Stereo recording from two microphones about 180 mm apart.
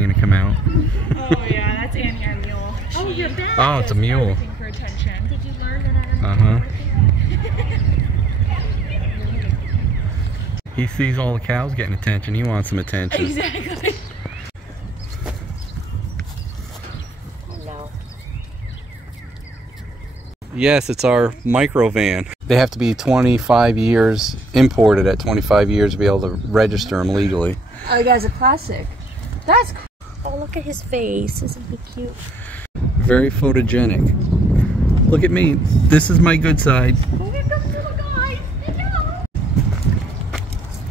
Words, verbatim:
gonna come out. Oh yeah, that's Annie, our mule. She oh, your bag oh, it's a mule. For attention. Did you learn that I Uh-huh. He sees all the cows getting attention. He wants some attention. Exactly. Hello. Yes, it's our micro van. They have to be twenty-five years imported at twenty-five years to be able to register them legally. Oh, you guys, a classic. That's cool. Oh, look at his face. Isn't he cute? Very photogenic. Look at me. This is my good side.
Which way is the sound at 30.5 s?
45° right (ahead or behind).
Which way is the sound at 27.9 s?
60° right (ahead or behind).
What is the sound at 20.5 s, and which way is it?
Speech, 5° right (ahead or behind).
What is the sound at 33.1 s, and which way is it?
Speech, 5° left (ahead or behind).